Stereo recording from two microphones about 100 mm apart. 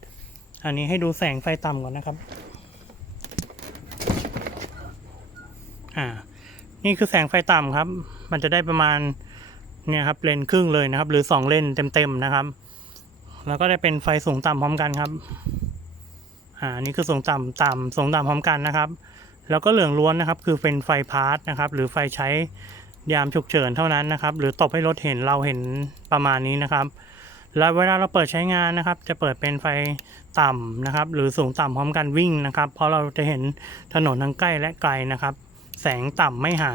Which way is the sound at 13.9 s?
50° right (ahead or behind).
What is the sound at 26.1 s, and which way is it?
A man's voice, 30° right (ahead or behind).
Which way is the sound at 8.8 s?
45° right (ahead or behind).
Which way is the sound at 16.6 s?
35° right (ahead or behind).